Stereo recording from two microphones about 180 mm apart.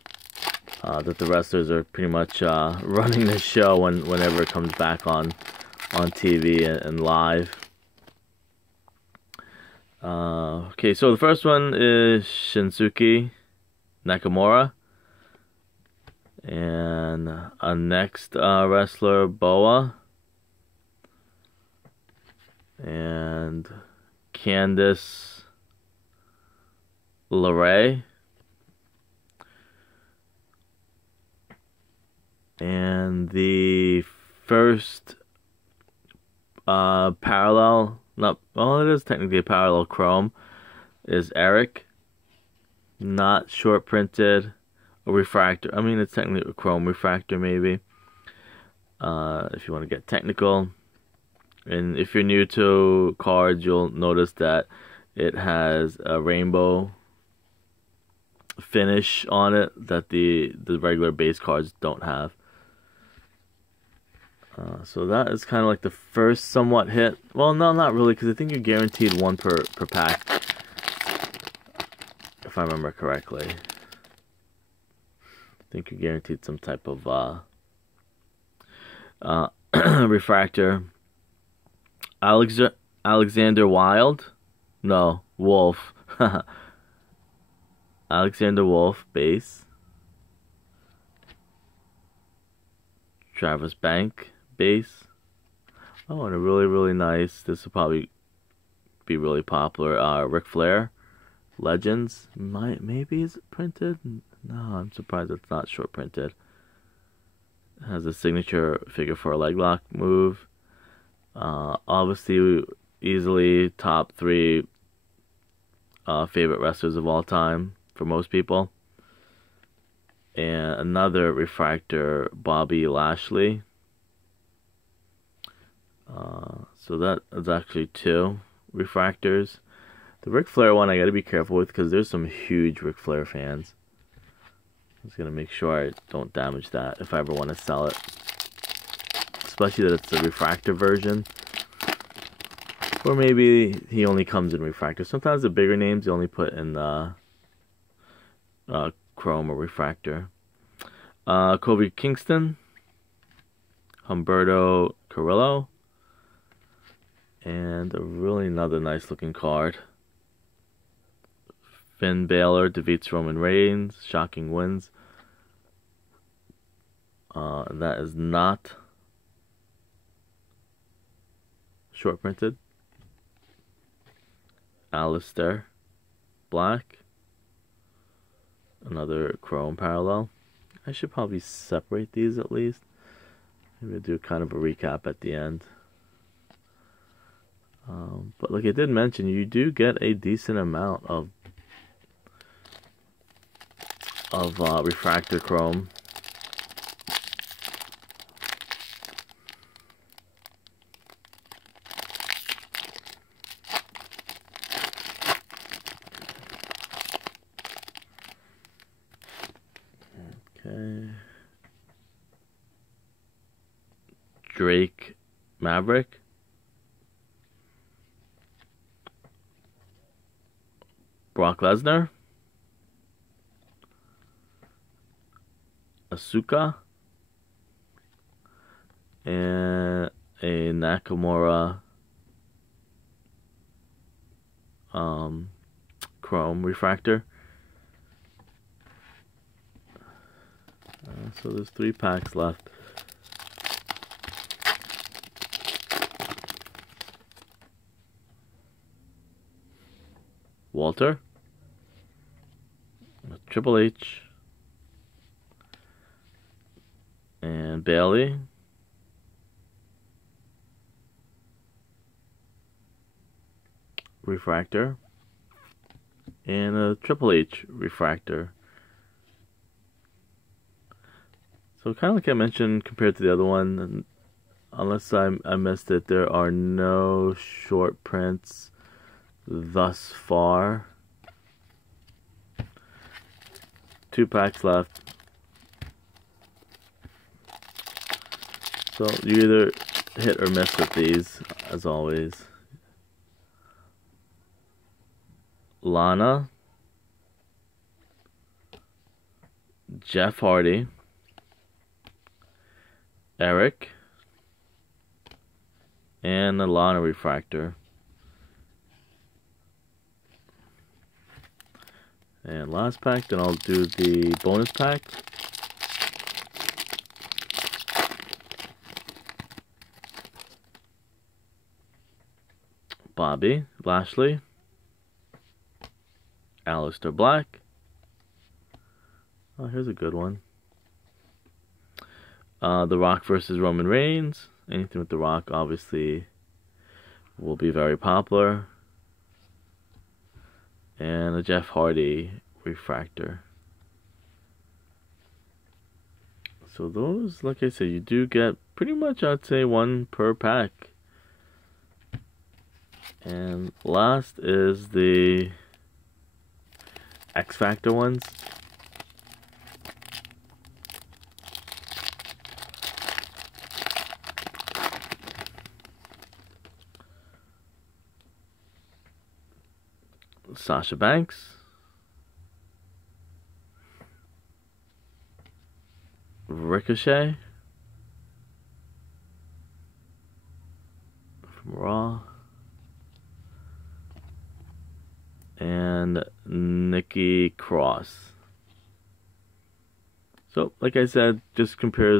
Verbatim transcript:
uh, that the wrestlers are pretty much uh, running the show when whenever it comes back on on T V and, and live. Uh, okay, so the first one is Shinsuke Nakamura, and our next uh, wrestler, Boa, and Candice LeRae, and the first uh, parallel, not, well, it is technically a parallel chrome, is Eric. Not short printed, a refractor. I mean, it's technically a chrome refractor, maybe, uh, if you want to get technical. And if you're new to cards, you'll notice that it has a rainbow finish on it that the the regular base cards don't have. Uh, so that is kind of like the first somewhat hit. Well, no, not really, because I think you're guaranteed one per per pack, if I remember correctly. I think you're guaranteed some type of uh, uh, refractor. Alex Alexander Wild, no Wolf. Alexander Wolf base. Travis Bank base. Oh, and a really really nice. This will probably be really popular. Uh, Ric Flair Legends. Might maybe is it printed? No, I'm surprised it's not short printed. It has a signature figure for a leg lock move. Uh, obviously, easily top three uh, favorite wrestlers of all time for most people. And another refractor, Bobby Lashley. Uh, so that is actually two refractors. The Ric Flair one I got to be careful with because there's some huge Ric Flair fans. I'm just going to make sure I don't damage that if I ever want to sell it. Especially that it's the refractor version. Or maybe he only comes in refractor. Sometimes the bigger names you only put in uh, uh, chrome or refractor. Uh, Kofi Kingston. Humberto Carrillo. And a really another nice looking card. Finn Balor defeats Roman Reigns. Shocking wins. Uh, and that is not short printed. Aleister Black. Another chrome parallel. I should probably separate these at least. Maybe I'll do kind of a recap at the end. Um, but like I did mention, you do get a decent amount of of uh, refractor chrome. Okay. Drake Maverick. Brock Lesnar. Asuka. And a Nakamura um, Chrome Refractor. Uh, so there's three packs left. Walter. Triple H. And Bailey. Refractor. And a Triple H refractor. So kind of like I mentioned compared to the other one, unless I, I missed it, there are no short prints thus far. Two packs left. So you either hit or miss with these, as always. Lana. Jeff Hardy. Eric. And the Lana refractor. And last pack, then I'll do the bonus pack. Bobby Lashley. Aleister Black. Oh, here's a good one. Uh, The Rock versus Roman Reigns. Anything with The Rock, obviously, will be very popular. And a Jeff Hardy refractor. So those, like I said, you do get pretty much, I'd say, one per pack. And last is the X Factor ones. Sasha Banks. Ricochet. From Raw. And Nikki Cross. So, like I said, just compares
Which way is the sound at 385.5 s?
15° left (ahead or behind).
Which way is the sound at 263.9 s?
15° left (ahead or behind).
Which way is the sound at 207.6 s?
5° left (ahead or behind).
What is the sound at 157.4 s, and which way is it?
Speech, 15° left (ahead or behind).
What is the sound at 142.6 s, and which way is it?
Crumpling, 10° right (ahead or behind).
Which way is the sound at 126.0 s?
20° left (ahead or behind).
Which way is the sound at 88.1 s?
10° left (ahead or behind).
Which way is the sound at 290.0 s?
15° left (ahead or behind).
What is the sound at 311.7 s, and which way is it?
Speech, 10° left (ahead or behind).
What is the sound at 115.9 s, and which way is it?
Speech, 10° left (ahead or behind).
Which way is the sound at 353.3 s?
5° left (ahead or behind).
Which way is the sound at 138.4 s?
10° left (ahead or behind).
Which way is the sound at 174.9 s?
5° left (ahead or behind).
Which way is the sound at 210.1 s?
20° left (ahead or behind).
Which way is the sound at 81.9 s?
10° left (ahead or behind).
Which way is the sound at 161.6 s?
10° left (ahead or behind).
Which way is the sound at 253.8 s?
5° left (ahead or behind).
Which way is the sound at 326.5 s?
5° left (ahead or behind).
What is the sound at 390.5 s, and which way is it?
Speech, 10° left (ahead or behind).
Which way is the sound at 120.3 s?
15° left (ahead or behind).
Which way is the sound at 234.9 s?
10° left (ahead or behind).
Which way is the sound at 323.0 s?
5° left (ahead or behind).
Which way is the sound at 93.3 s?
10° left (ahead or behind).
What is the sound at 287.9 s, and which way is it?
Crumpling, centre (ahead or behind).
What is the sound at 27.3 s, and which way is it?
Speech, 5° left (ahead or behind).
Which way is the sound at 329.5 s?
15° left (ahead or behind).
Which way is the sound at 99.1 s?
10° left (ahead or behind).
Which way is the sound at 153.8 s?
10° left (ahead or behind).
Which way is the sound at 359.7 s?
Centre (ahead or behind).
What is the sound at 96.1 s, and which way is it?
Speech, 15° left (ahead or behind).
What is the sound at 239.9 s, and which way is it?
Sniff, 10° left (ahead or behind).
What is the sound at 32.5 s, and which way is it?
Speech, 15° left (ahead or behind).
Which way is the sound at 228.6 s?
15° left (ahead or behind).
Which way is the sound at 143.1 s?
20° left (ahead or behind).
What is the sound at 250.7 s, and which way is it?
Speech, 10° left (ahead or behind).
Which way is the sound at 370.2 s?
10° left (ahead or behind).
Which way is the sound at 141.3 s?
5° left (ahead or behind).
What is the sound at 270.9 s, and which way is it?
Whispering, 10° left (ahead or behind).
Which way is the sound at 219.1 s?
15° left (ahead or behind).